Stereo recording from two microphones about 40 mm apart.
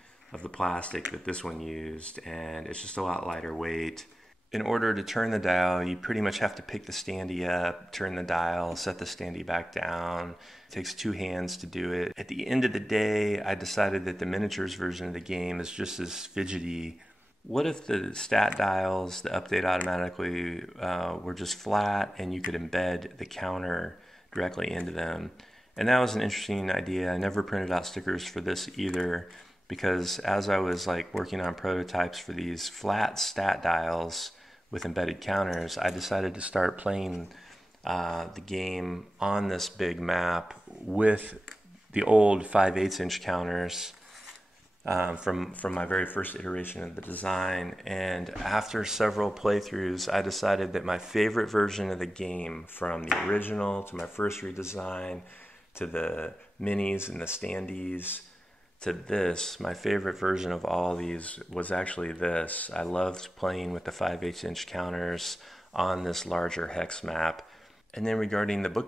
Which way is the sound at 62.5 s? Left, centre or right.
Left.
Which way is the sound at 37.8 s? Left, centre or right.
Centre.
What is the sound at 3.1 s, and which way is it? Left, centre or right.
Speech, centre.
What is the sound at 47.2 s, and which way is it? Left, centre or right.
Speech, centre.